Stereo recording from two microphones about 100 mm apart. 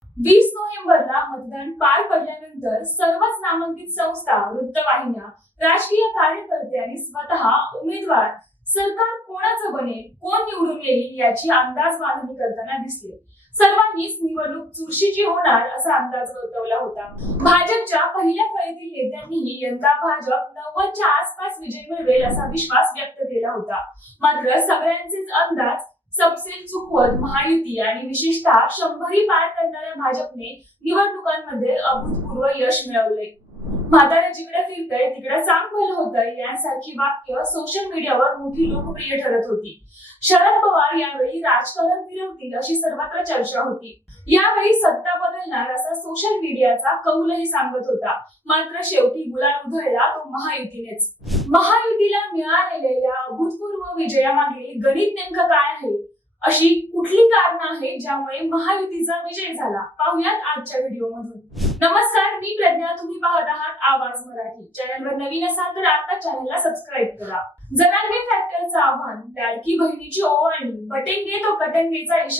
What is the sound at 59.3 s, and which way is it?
A woman's voice, 15° right (ahead or behind).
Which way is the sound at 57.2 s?
20° right (ahead or behind).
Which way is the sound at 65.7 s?
15° right (ahead or behind).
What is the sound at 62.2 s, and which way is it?
A woman's voice, 15° right (ahead or behind).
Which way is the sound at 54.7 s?
20° right (ahead or behind).